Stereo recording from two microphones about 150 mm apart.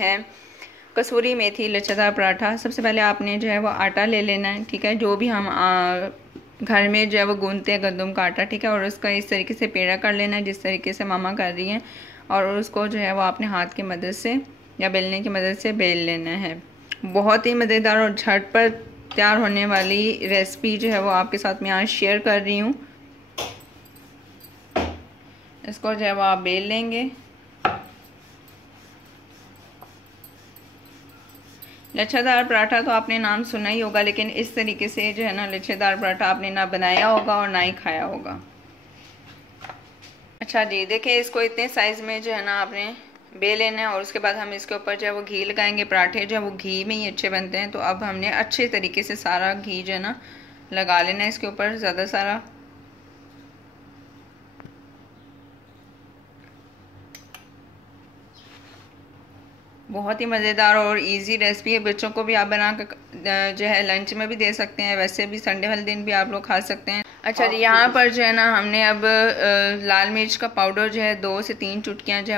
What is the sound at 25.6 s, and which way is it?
Speech, 5° right (ahead or behind).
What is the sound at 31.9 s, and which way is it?
A woman's voice, 5° right (ahead or behind).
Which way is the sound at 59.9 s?
10° right (ahead or behind).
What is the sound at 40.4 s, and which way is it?
A woman's voice, 5° right (ahead or behind).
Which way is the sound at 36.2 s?
10° right (ahead or behind).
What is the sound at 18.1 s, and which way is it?
A woman's voice, 15° right (ahead or behind).